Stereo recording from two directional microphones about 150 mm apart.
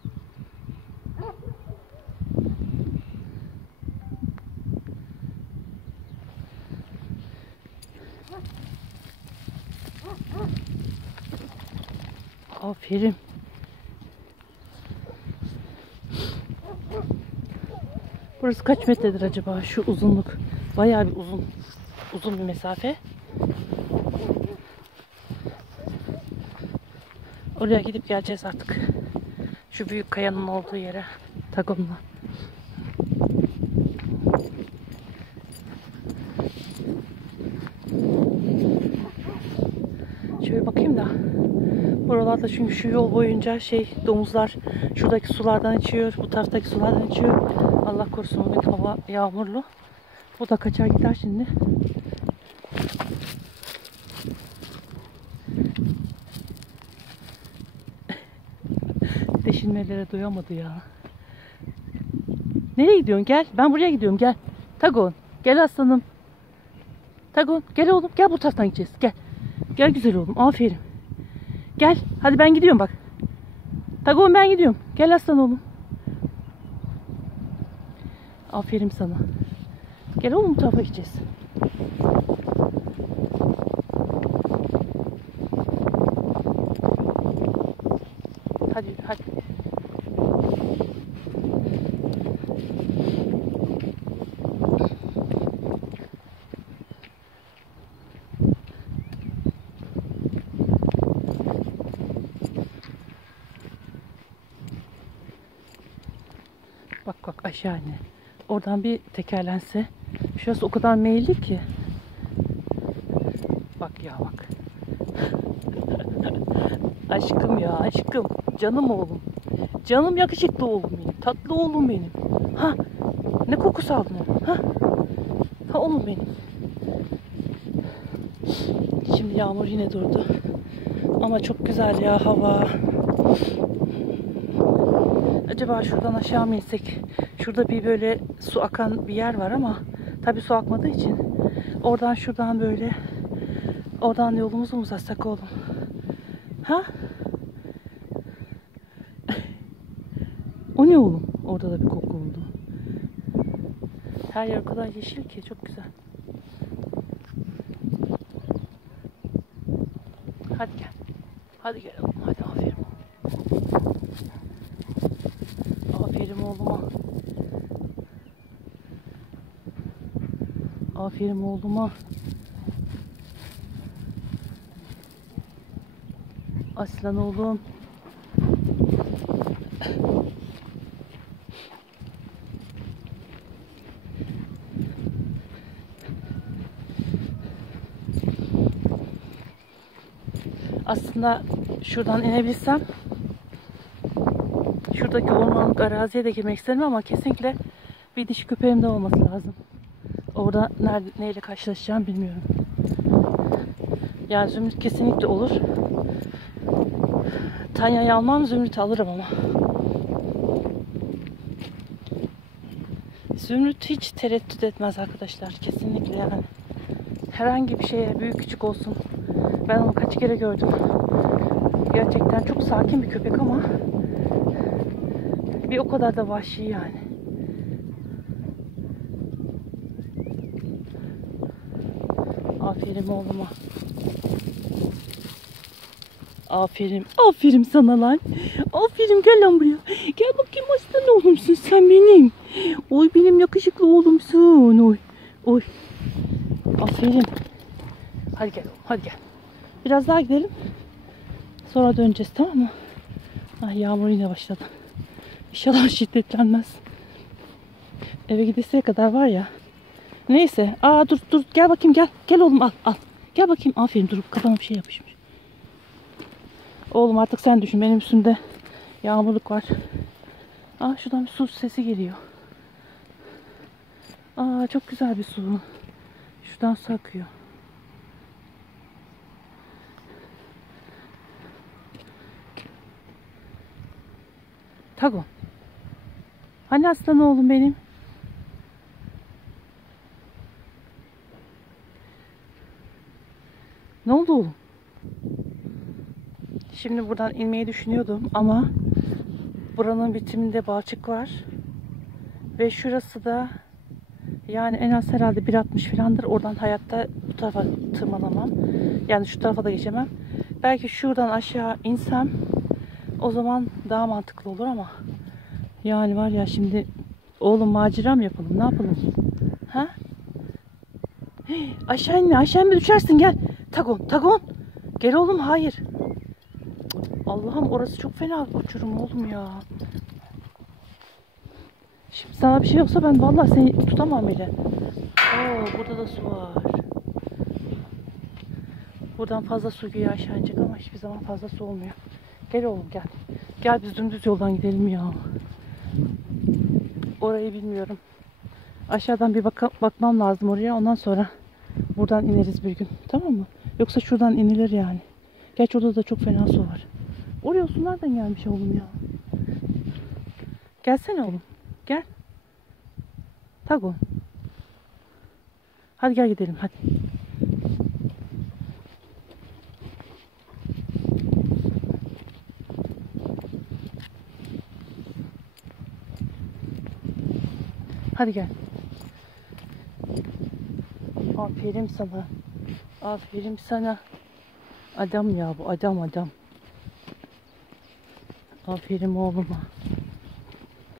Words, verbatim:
Aferin. Burası kaç metredir acaba? Şu uzunluk. Bayağı bir uzun. Uzun bir mesafe. Oraya gidip geleceğiz artık. Şu büyük kayanın olduğu yere. Tagonla. Şöyle bakayım da. Buralarda çünkü şu yol boyunca şey domuzlar şuradaki sulardan içiyor. Bu taraftaki sulardan içiyor. Allah korusun, bugün hava yağmurlu. O da kaçar gider şimdi. Deşinmelere doyamadı ya. Nereye gidiyorsun? Gel. Ben buraya gidiyorum. Gel. Tagon. Gel aslanım. Tagon. Gel oğlum. Gel, bu taraftan gideceğiz. Gel. Gel güzel oğlum. Aferin. Gel. Hadi ben gidiyorum bak. Tagon, ben gidiyorum. Gel aslan oğlum. Aferin sana. Gel oğlum, bu tarafa gideceğiz. Hadi hadi. Bak bak aşağı ine. Oradan bir tekerlense. Şurası o kadar meyilli ki. Bak ya bak. Aşkım ya aşkım. Canım oğlum. Canım yakışıklı oğlum benim. Tatlı oğlum benim. Ha, ne kokusu aldın o? Ha? Ha oğlum benim. Şimdi yağmur yine durdu. Ama çok güzel ya hava. Acaba şuradan aşağı mı insek? Şurada bir böyle su akan bir yer var ama tabii su akmadığı için oradan şuradan böyle oradan yolumuzu mu uzatsak oğlum? Ha? O ne oğlum? Orada da bir koku oldu. Her yer o kadar yeşil ki çok güzel. Hadi gel. Hadi gel oğlum. Hadi aferin. Aferin oğluma. Aferin oğluma. Aslan oğlum. Aslında şuradan inebilsem şuradaki ormanlık araziye de girmek isterim ama kesinlikle bir dişi köpeğim de olması lazım. Orada nerede, neyle karşılaşacağım bilmiyorum. Yani zümrüt kesinlikle olur. Tanya'yı almam, zümrüt alırım ama. Zümrüt hiç tereddüt etmez arkadaşlar. Kesinlikle yani. Herhangi bir şeye, büyük küçük olsun. Ben onu kaç kere gördüm. Gerçekten çok sakin bir köpek ama bir o kadar da vahşi yani. Aferin oğluma. Aferin. Aferin sana lan. Aferin, gel lan buraya. Gel bakayım, aslan oğlumsun sen benim. Oy benim yakışıklı oğlumsun. Oy. Oy. Aferin. Hadi gel oğlum, hadi gel. Biraz daha gidelim. Sonra döneceğiz, tamam mı? Ah, yağmur yine başladı. İnşallah şiddetlenmez. Eve gideseye kadar var ya. Neyse. Aa dur dur. Gel bakayım, gel. Gel oğlum, al al. Gel bakayım. Aferin, durup kafama bir şey yapışmış. Oğlum artık sen düşün. Benim üstümde yağmurluk var. Aa şuradan bir su sesi geliyor. Aa çok güzel bir su. Şuradan su akıyor. Tago. Hani aslan oğlum benim? Ne oldu oğlum? Şimdi buradan inmeyi düşünüyordum ama buranın bitiminde balçık var. Ve şurası da yani en az herhalde bir altmış falandır. Oradan hayatta bu tarafa tırmanamam. Yani şu tarafa da geçemem. Belki şuradan aşağı insem o zaman daha mantıklı olur ama yani var ya, şimdi oğlum macera mı yapalım, ne yapalım? Ha? Hey, aşağı inme, aşağı inme, düşersin, gel. Tagon, Tagon. Gel oğlum, hayır. Allah'ım, orası çok fena uçurum oğlum ya. Şimdi sana bir şey yoksa ben vallahi seni tutamam bile. Oo, burada da su var. Buradan fazla su güya aşağı inecek ama hiçbir zaman fazla su olmuyor. Gel oğlum, gel. Gel biz dümdüz yoldan gidelim ya. Orayı bilmiyorum. Aşağıdan bir bak bakmam lazım oraya. Ondan sonra buradan ineriz bir gün. Tamam mı? Yoksa şuradan inilir yani. Gerçi orada da çok fena su var. Oraya su nereden gelmiş oğlum ya? Gelsene oğlum. Gel. Tago. Hadi gel gidelim hadi. Hadi gel. Aferin sana. Aferin sana. Adam ya bu, adam adam. Aferin oğluma.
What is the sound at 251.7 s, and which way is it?
Speech, 30° left (ahead or behind).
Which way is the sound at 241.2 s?
40° left (ahead or behind).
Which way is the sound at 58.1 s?
10° left (ahead or behind).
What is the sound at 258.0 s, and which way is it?
Speech, 35° left (ahead or behind).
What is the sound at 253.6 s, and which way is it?
Speech, 35° left (ahead or behind).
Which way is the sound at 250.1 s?
30° left (ahead or behind).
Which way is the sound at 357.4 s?
5° left (ahead or behind).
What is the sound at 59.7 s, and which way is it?
Speech, 10° left (ahead or behind).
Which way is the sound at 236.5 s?
40° left (ahead or behind).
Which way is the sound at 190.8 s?
30° left (ahead or behind).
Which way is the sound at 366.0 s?
15° left (ahead or behind).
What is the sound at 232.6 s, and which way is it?
Speech, 25° left (ahead or behind).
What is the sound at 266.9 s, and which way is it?
Speech, 30° left (ahead or behind).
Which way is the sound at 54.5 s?
25° left (ahead or behind).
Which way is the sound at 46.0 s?
20° left (ahead or behind).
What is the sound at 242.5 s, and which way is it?
Speech, 20° left (ahead or behind).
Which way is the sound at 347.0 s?
15° left (ahead or behind).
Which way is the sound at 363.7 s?
20° left (ahead or behind).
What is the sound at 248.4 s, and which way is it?
Speech, 15° left (ahead or behind).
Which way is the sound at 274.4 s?
15° left (ahead or behind).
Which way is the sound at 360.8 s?
15° left (ahead or behind).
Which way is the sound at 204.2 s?
25° left (ahead or behind).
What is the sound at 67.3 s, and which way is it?
Speech, 15° left (ahead or behind).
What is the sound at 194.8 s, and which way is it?
Speech, 10° left (ahead or behind).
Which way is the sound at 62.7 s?
10° left (ahead or behind).